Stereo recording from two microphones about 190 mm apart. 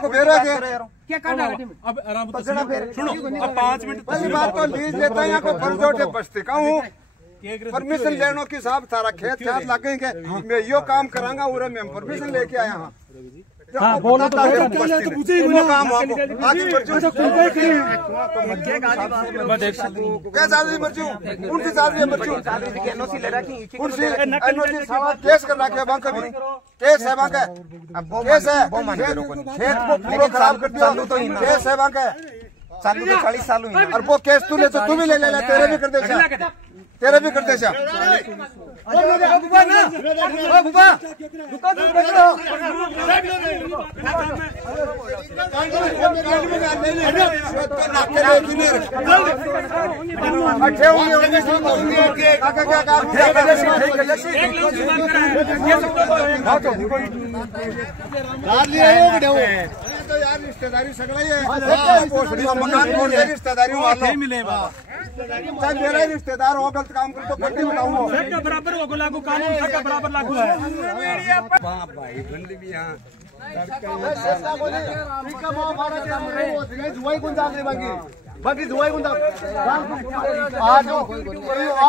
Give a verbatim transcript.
क्या करना है? अब आराम से सुनो, अब पाँच मिनट पहली बात तो लीज लेता है यहाँ को फर्जोटे बचते कहूँ परमिशन लेने के हिसाब थारा खेत खेत लगेंगे मैं यो काम करांगा और मैं परमिशन लेके आया हूँ हाँ बोलो तो मुझे ही काम आगे क्या साल मर्जी उनकी साल मर्जी एनओसी ले रखी एनओसी केस कर रखे बैंक कभी केस है बैंक केस है खेत को पूरा खराब कर दिया तो केस है बैंक चालू तो चालीस साल हुई और वो केस तू ले तो तू भी ले ले तेरे भी कर दे तेरे भी करते जा बुबा ना ओ बुबा दुकान पे बैठ रहो अच्छे होंगे होंगे काका क्या काम तो यार रिश्तेदारी सगड़ा ही है मकान छोड़ के रिश्तेदारी वाले मिले चाहे मेरा रिश्तेदार हो गलत काम कर तो पट्टी बताऊंगा सबका बराबर हो लागू कानून सबका बराबर लागू है बाप भाई बंदी भी यहाँ बाकी जुआई कौन बाकी जुआई कौन आज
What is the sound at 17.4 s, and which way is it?
A man's voice, 50° right (ahead or behind).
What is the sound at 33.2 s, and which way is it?
Speech, 15° right (ahead or behind).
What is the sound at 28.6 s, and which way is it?
Speech, 15° right (ahead or behind).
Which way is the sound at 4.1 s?
Centre (ahead or behind).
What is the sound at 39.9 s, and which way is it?
A man's voice, 45° left (ahead or behind).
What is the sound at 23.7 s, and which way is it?
A man's voice, 5° left (ahead or behind).